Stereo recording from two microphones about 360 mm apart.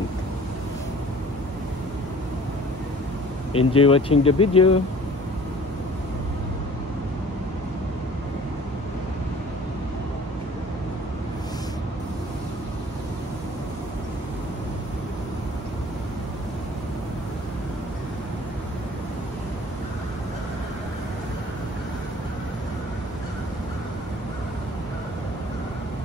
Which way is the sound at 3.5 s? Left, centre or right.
Centre.